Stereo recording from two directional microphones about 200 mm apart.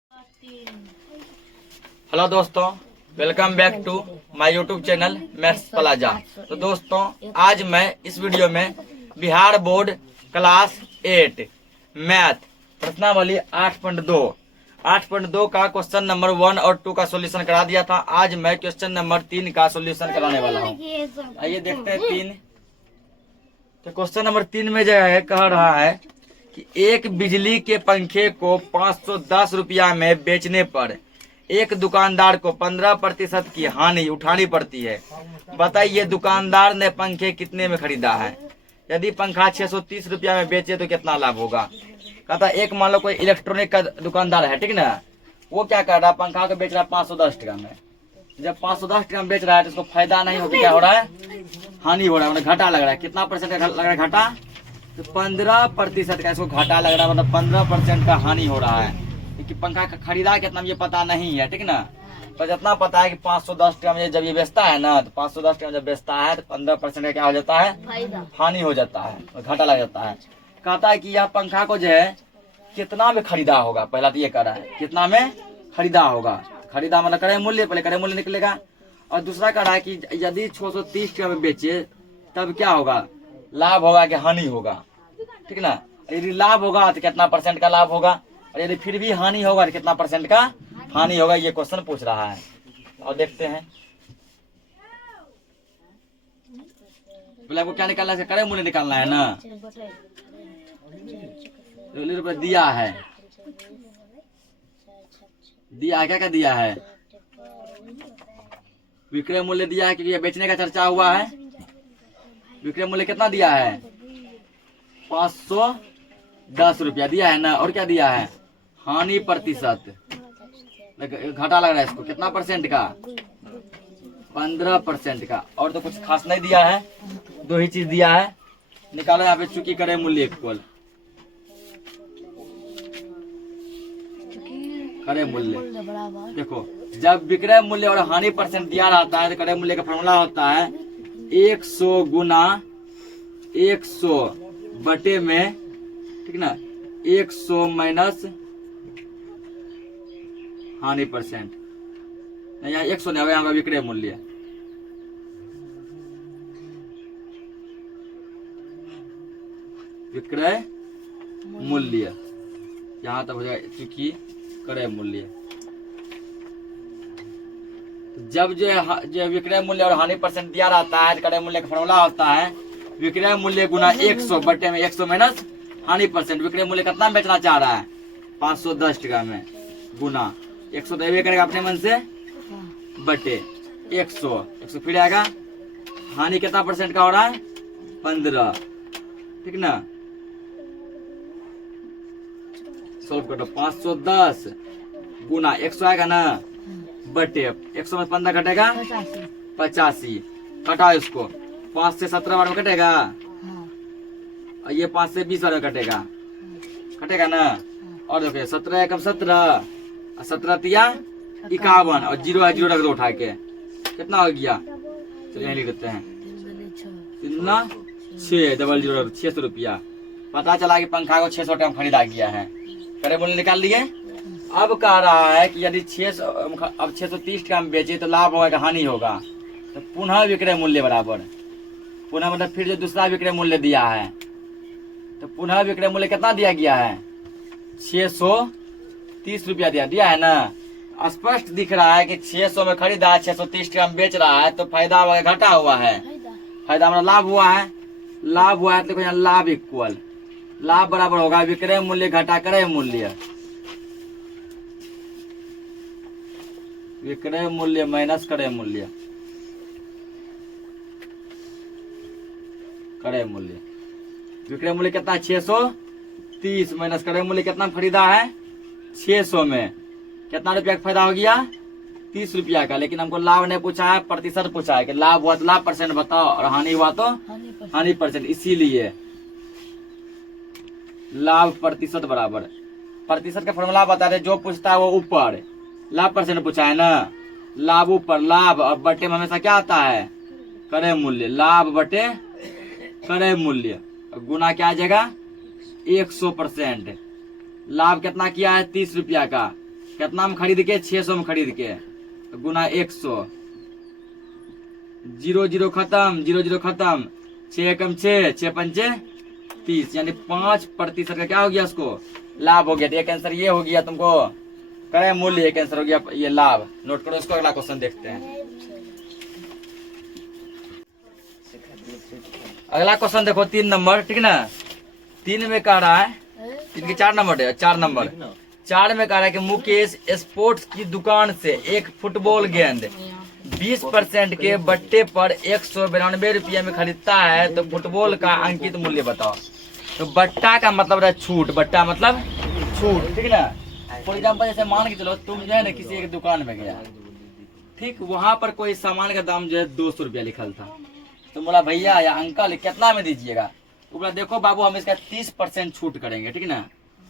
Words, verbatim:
Hello दोस्तों, welcome back to my YouTube channel maths plaza. तो दोस्तों, आज मैं इस वीडियो में Bihar board class at math प्रश्नावली आठ पॉइंट दो आठ पॉइंट दो का क्वेश्चन नंबर वन और टू का सॉल्यूशन करा दिया था। आज मैं क्वेश्चन नंबर तीन का सॉल्यूशन कराने वाला हूँ। आइए देखते हैं तीन। तो क्वेश्चन नंबर तीन में जो है कह रहा है कि एक बिजली के पंखे को पाँच सौ दस रुपया में बेचने पर एक दुकानदार को पंद्रह प्रतिशत की हानि उठानी पड़ती है। बताइए दुकानदार ने पंखे कितने में खरीदा है। यदि पंखा छह सौ तीस रुपया में बेचे तो कितना लाभ होगा। कहता एक मान लो कोई इलेक्ट्रॉनिक का दुकानदार है, ठीक ना, वो क्या कर रहा है, पंखा को बेच रहा है पाँच सौ दस टका में। जब पाँच सौ दस टका में बेच रहा है तो उसको फायदा नहीं होता, क्या हो रहा है, हानि हो रहा है, मतलब घाटा लग रहा है। कितना परसेंट लग रहा है घाटा, तो पंद्रह प्रतिशत का इसको घाटा लग रहा है, मतलब पंद्रह परसेंट का हानि हो रहा है। क्योंकि पंखा का खरीदा कितना ये पता नहीं है, ठीक ना। तो जितना पता है कि पाँच सौ दस टका में जब ये बेचता है ना, तो पाँच सौ दस टका जब बेचता है तो पंद्रह परसेंट का क्या हो जाता है, हानि हो जाता है, घाटा लग जाता है। कहता है कि यह पंखा को जो है कितना में खरीदा होगा। पहला तो ये कह रहा है कितना में खरीदा होगा। खरीदा मतलब करे मूल्य, पहले करे मूल्य निकलेगा। और दूसरा कह रहा है कि यदि छह सौ तीस टका में बेचे तब क्या होगा, लाभ होगा कि हानि होगा, ठीक ना। यदि लाभ होगा तो कितना परसेंट का लाभ होगा, और यदि फिर भी हानि होगा तो कितना परसेंट का हानि होगा, ये क्वेश्चन पूछ रहा है। और देखते हैं बोले आपको क्या निकालना है, करे मूल्य निकालना है ना। रुपये दिया है, दिया क्या क्या दिया है, विक्रय मूल्य दिया है, क्योंकि ये बेचने का चर्चा हुआ है। विक्रय मूल्य कितना दिया है, पाँच सौ दस रुपया दिया है ना। और क्या दिया है, हानि प्रतिशत, घाटा लग रहा है इसको कितना परसेंट का, पंद्रह परसेंट का। और तो कुछ खास नहीं दिया है, दो ही चीज दिया है। निकालो यहाँ पे चूंकि करे मूल्य इक्वल करे मूल्य। देखो जब विक्रय मूल्य और हानि परसेंट दिया रहता है तो करे मूल्य का फॉर्मूला होता है एक सौ गुना एक सौ बटे में, ठीक ना, एक सौ माइनस हानि परसेंट। यहाँ एक सौ नहीं होगा, यहाँ विक्रय मूल्य विक्रय मूल्य यहाँ तक हो जाएगा चूंकि क्रय मूल्य। जब जो जो विक्रय मूल्य और हानि परसेंट दिया रहता है क्रय मूल्य का फॉर्मूला होता है विक्रय मूल्य गुना एक सौ बटे में एक सौ माइनस हानि परसेंट। विक्रय मूल्य कितना बेचना चाह रहा है, पाँच सौ दस टका में, गुना एक सौ देवे करेगा अपने मन से, बटे एक सौ एक सौ फिर आएगा। हानि कितना परसेंट का हो रहा है, पंद्रह, ठीक ना। सोल्व करो। पाँच सौ दस गुना एक सौ आएगा ना, बटे एक सौ में पंद्रह कटेगा पचासी, कटाओ इसको। पाँच से सत्रह बार में कटेगा, और ये पाँच से बीस बार में कटेगा, कटेगा ना। और देखो सत्रह एकम सत्रह, सत्रह तिया इक्यावन, और जीरो है जीरो रख दो उठा के, कितना हो गया? चलिए यहीं लिख देते हैं, कितना छह डबल जीरो छह सौ रुपया। पता चला कि पंखा को छह सौ टका खरीदा गया है। करे बोले निकाल लिए। अब कह रहा है कि यदि छह सौ अब छह सौ तीस टका में बेचे तो लाभ होगा हानि होगा, तो पुनः विक्रय मूल्य बराबर, पुनः मतलब फिर जो दूसरा विक्रय मूल्य दिया है, तो पुनः विक्रय मूल्य कितना दिया गया है? छह सौ तीस रुपया दिया दिया है ना। स्पष्ट दिख रहा है कि छह सौ में खरीदा, छह सौ तीस टका में बेच रहा है, तो फायदा वगैरह घटा हुआ है, फायदा मतलब लाभ हुआ है, लाभ हुआ है। तो यहाँ लाभ इक्वल, लाभ बराबर होगा विक्रय मूल्य घटा क्रय मूल्य, विक्रय मूल्य माइनस क्रय मूल्य, क्रय मूल्य। विक्रय मूल्य कितना? छह सौ तीस माइनस क्रय मूल्य कितना खरीदा है? छह सौ में कितना रुपया का फायदा हो गया? तीस रुपया का। लेकिन हमको लाभ नहीं पूछा है, प्रतिशत पूछा है कि लाभ हुआ तो लाभ परसेंट बताओ और हानि हुआ तो हानि परसेंट। इसीलिए लाभ प्रतिशत बराबर, प्रतिशत का फॉर्मूला बता रहे, जो पूछता है वो ऊपर, लाभ परसेंट पूछा है ना, लाभ ऊपर, लाभ अब बटे में हमेशा क्या आता है? क्रय मूल्य, लाभ बटे क्रय मूल्य, गुना क्या आ जाएगा? एक सौ परसेंट। लाभ कितना किया है? तीस रुपया का, कितना में खरीद के? छह सौ में खरीद के, गुना एक सौ, जीरो जीरो खत्म, जीरो जीरो खत्म, छह एकम छह, छह पंचे तीस, यानी पांच प्रतिशत का क्या हो गया? उसको लाभ हो गया। तो एक आंसर ये हो गया तुमको क्रय मूल्य, एक आंसर हो गया ये लाभ। नोट करो इसको। अगला क्वेश्चन देखते हैं। अगला क्वेश्चन देखो, तीन नंबर, ठीक ना। तीन में कह रहा है, तीन के चार नंबर है, चार नंबर चार में कह रहा है कि मुकेश स्पोर्ट्स की दुकान से एक फुटबॉल गेंद बीस परसेंट के बट्टे पर एक सौ बिरानवे रुपये में खरीदता है, तो फुटबॉल का अंकित मूल्य बताओ। तो बट्टा का मतलब है छूट, बट्टा मतलब छूट, ठीक ना। फॉर एग्जाम्पल जैसे मान के चलो तुम जो है ना किसी एक दुकान में गया, ठीक, वहां पर कोई सामान का दाम जो है दो सौ रुपया लिखल था, तो बोला भैया या अंकल कितना में दीजिएगा? तो बोला देखो बाबू हम इसका तीस परसेंट छूट करेंगे, ठीक ना।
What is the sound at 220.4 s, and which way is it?
A man's voice, 15° left (ahead or behind).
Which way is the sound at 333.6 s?
5° left (ahead or behind).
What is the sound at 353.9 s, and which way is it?
A man's voice, 25° left (ahead or behind).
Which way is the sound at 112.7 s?
15° left (ahead or behind).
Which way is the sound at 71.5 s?
15° left (ahead or behind).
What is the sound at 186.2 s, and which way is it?
Speech, 15° left (ahead or behind).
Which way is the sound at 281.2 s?
10° left (ahead or behind).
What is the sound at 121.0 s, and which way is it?
A man's voice, 15° left (ahead or behind).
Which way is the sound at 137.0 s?
15° left (ahead or behind).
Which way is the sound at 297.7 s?
Centre (ahead or behind).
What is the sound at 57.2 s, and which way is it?
Speech, 15° left (ahead or behind).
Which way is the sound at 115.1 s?
15° left (ahead or behind).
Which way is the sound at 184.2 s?
25° left (ahead or behind).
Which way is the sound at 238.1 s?
10° left (ahead or behind).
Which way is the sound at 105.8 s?
20° left (ahead or behind).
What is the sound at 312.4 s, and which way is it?
A man's voice, 10° left (ahead or behind).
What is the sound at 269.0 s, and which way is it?
Speech, 5° left (ahead or behind).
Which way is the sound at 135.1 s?
20° left (ahead or behind).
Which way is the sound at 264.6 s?
10° left (ahead or behind).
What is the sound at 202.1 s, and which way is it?
A man's voice, 15° left (ahead or behind).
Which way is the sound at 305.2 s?
Centre (ahead or behind).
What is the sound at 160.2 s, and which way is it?
A man's voice, 20° left (ahead or behind).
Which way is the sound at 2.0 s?
5° right (ahead or behind).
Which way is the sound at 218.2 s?
15° left (ahead or behind).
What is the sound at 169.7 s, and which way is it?
A man's voice, 20° left (ahead or behind).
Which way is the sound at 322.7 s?
15° left (ahead or behind).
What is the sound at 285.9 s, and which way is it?
A man's voice, 5° left (ahead or behind).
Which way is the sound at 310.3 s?
Centre (ahead or behind).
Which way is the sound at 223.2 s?
35° left (ahead or behind).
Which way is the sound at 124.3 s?
15° left (ahead or behind).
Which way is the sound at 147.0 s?
15° left (ahead or behind).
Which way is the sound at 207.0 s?
20° left (ahead or behind).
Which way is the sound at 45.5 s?
20° left (ahead or behind).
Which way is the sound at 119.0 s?
15° left (ahead or behind).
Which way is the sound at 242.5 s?
30° left (ahead or behind).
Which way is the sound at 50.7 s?
25° left (ahead or behind).